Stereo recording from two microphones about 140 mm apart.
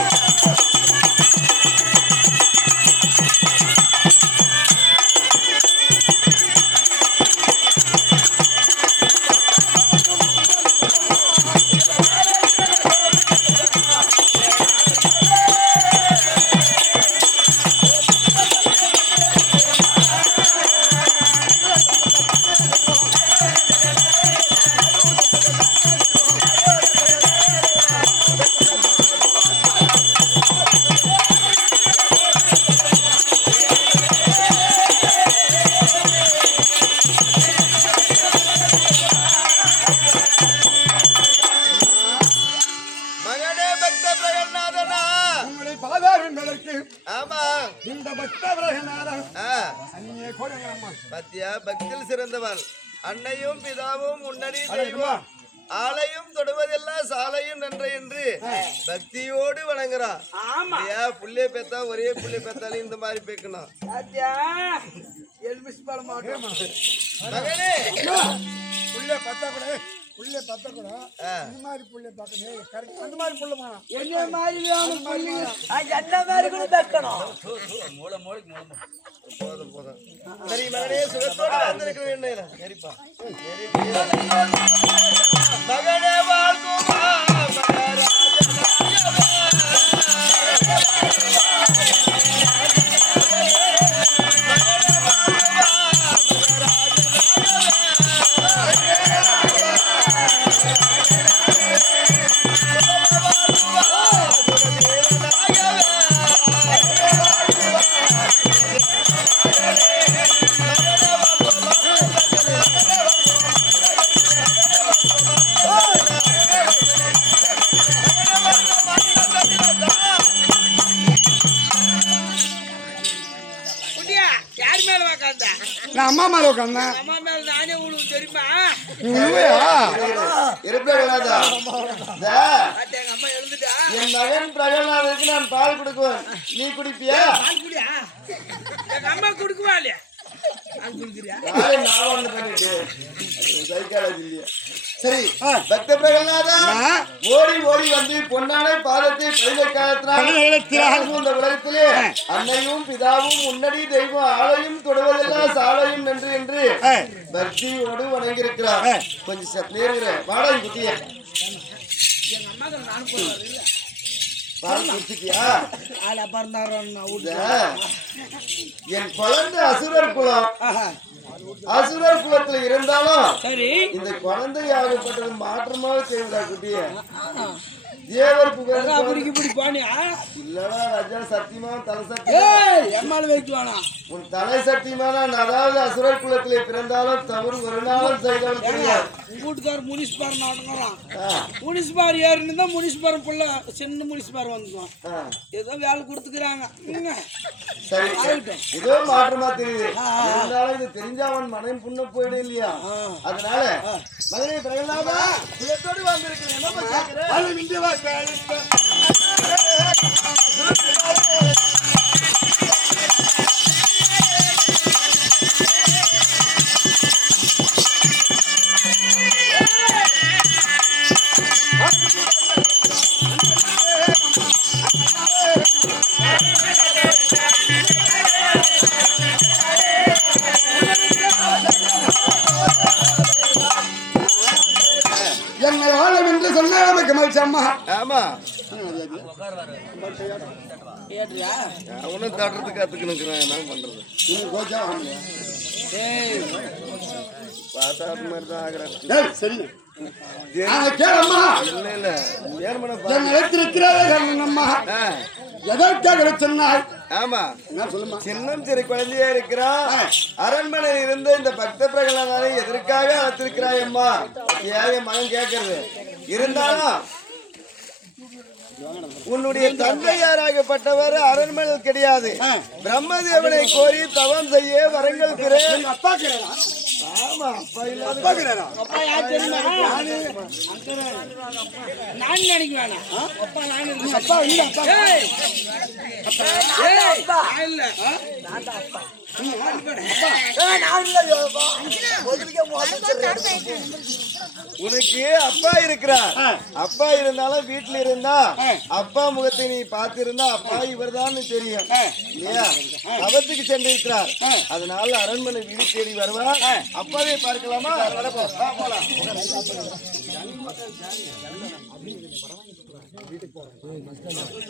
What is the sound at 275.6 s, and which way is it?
A man's voice, 35° left (ahead or behind).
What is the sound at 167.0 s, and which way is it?
Speech, 25° left (ahead or behind).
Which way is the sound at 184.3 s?
30° left (ahead or behind).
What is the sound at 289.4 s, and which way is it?
Speech, 70° left (ahead or behind).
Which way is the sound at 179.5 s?
40° left (ahead or behind).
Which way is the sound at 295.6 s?
15° left (ahead or behind).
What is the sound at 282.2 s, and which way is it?
Speech, 40° left (ahead or behind).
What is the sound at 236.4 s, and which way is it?
Music, 30° left (ahead or behind).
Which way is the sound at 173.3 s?
45° left (ahead or behind).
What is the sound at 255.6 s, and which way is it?
Speech, 35° left (ahead or behind).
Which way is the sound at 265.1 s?
35° left (ahead or behind).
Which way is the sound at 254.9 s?
10° left (ahead or behind).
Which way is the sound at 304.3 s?
40° left (ahead or behind).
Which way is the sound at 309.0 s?
15° right (ahead or behind).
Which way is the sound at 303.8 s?
60° left (ahead or behind).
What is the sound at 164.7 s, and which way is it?
Speech, 90° left.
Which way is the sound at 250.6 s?
30° left (ahead or behind).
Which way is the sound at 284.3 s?
50° left (ahead or behind).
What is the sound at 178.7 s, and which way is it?
Speech, 40° left (ahead or behind).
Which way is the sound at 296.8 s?
20° left (ahead or behind).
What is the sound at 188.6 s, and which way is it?
A man's voice, 45° left (ahead or behind).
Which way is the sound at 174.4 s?
30° left (ahead or behind).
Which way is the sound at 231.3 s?
15° right (ahead or behind).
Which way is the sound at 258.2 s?
15° left (ahead or behind).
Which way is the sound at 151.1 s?
35° left (ahead or behind).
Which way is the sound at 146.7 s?
Centre (ahead or behind).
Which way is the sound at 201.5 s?
30° left (ahead or behind).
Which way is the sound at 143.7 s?
25° left (ahead or behind).